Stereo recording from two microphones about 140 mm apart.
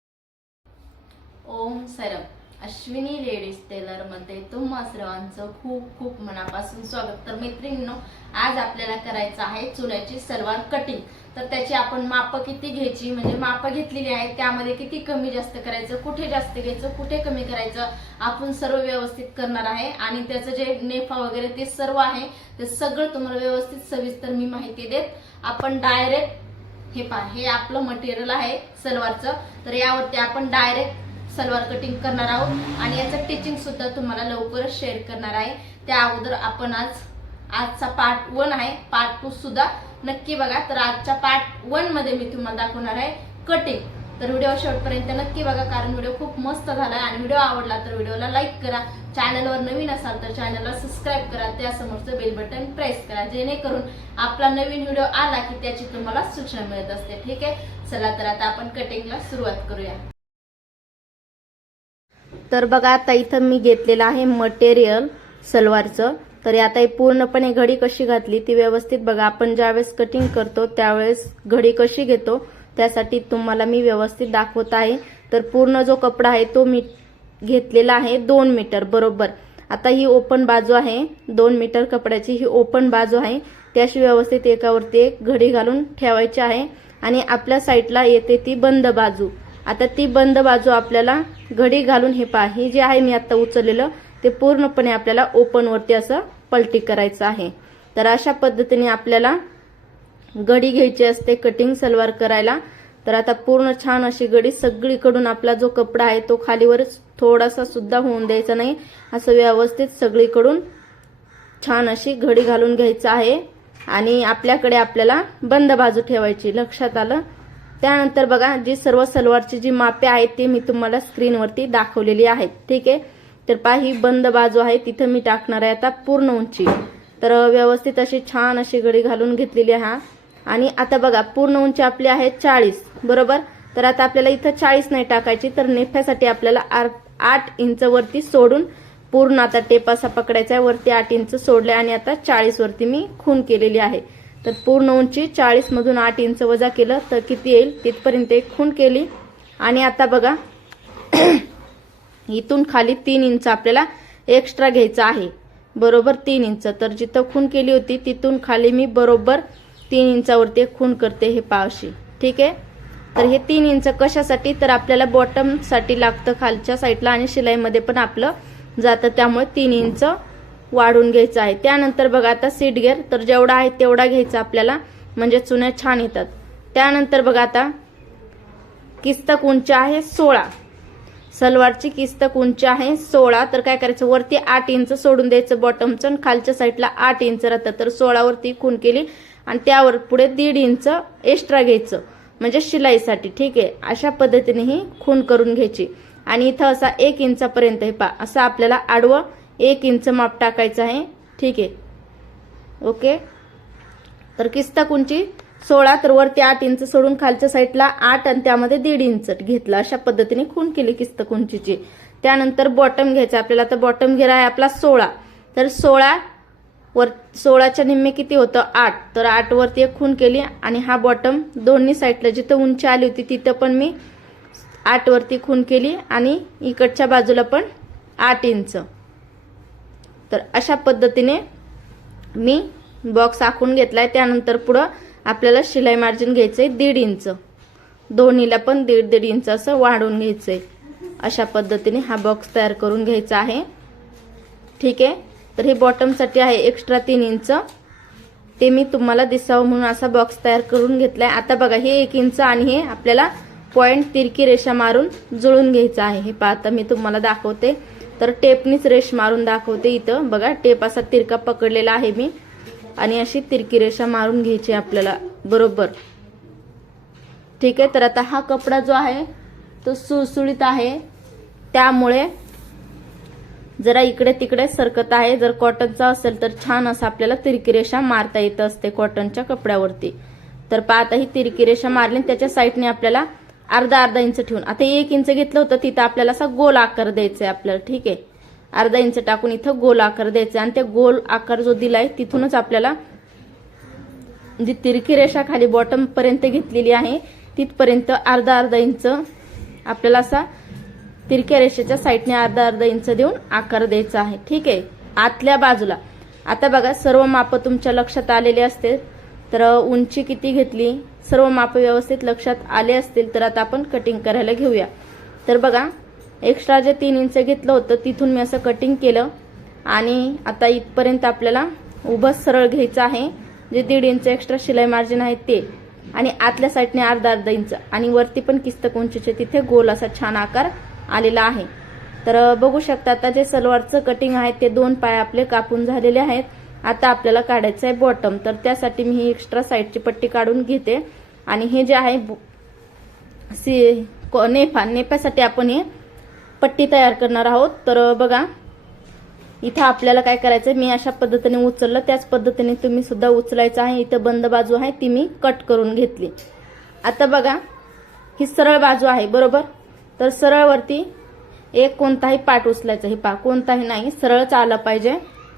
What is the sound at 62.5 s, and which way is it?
A woman's voice, 15° right (ahead or behind).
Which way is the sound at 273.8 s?
10° right (ahead or behind).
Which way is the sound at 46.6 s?
5° left (ahead or behind).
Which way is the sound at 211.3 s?
5° right (ahead or behind).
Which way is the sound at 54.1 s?
5° left (ahead or behind).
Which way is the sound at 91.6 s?
15° right (ahead or behind).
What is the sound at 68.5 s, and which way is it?
A woman's voice, 15° right (ahead or behind).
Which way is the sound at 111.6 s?
15° right (ahead or behind).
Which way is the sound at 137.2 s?
15° right (ahead or behind).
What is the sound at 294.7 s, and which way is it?
A woman's voice, 10° right (ahead or behind).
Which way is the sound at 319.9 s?
15° right (ahead or behind).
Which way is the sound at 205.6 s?
15° right (ahead or behind).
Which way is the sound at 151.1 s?
25° right (ahead or behind).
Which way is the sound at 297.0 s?
10° right (ahead or behind).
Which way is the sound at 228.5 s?
10° right (ahead or behind).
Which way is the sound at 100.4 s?
15° right (ahead or behind).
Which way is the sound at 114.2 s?
20° right (ahead or behind).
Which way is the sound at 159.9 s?
10° right (ahead or behind).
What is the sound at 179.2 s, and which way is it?
A woman's voice, 10° right (ahead or behind).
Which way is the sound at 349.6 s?
15° right (ahead or behind).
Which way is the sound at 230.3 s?
10° right (ahead or behind).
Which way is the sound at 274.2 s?
15° right (ahead or behind).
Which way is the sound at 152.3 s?
5° right (ahead or behind).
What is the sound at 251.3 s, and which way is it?
A woman's voice, 15° right (ahead or behind).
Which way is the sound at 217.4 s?
10° right (ahead or behind).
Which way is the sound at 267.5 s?
15° right (ahead or behind).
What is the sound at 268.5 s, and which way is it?
A woman's voice, 5° right (ahead or behind).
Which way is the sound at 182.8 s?
10° right (ahead or behind).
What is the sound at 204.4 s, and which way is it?
A woman's voice, 10° right (ahead or behind).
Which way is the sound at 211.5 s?
15° right (ahead or behind).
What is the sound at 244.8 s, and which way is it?
A woman's voice, 15° right (ahead or behind).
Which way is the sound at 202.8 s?
10° right (ahead or behind).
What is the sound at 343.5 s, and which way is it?
A woman's voice, 10° right (ahead or behind).